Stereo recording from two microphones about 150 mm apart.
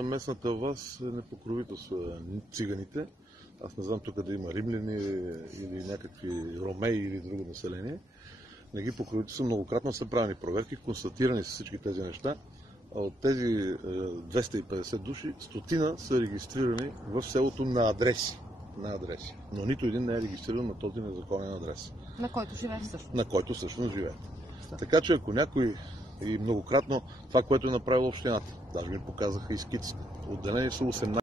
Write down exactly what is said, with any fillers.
Местната власт не покровителства циганите. Аз не знам тук да има римляни или някакви ромеи или друго население. Не ги покровителства. Многократно са правени проверки, констатирани са всички тези неща. А от тези двеста и петдесет души, стотина са регистрирани в селото на адреси. на адреси. Но нито един не е регистриран на този незаконен адрес. На който живеят всъщност. На който всъщност живеят. Така че ако някой и многократно това, което е направил общината, даже ми показаха и скиците, отделени са осемнадесет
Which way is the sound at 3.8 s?
25° right (ahead or behind).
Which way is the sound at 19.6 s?
30° right (ahead or behind).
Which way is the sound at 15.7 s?
30° right (ahead or behind).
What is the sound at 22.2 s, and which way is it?
A man's voice, 20° right (ahead or behind).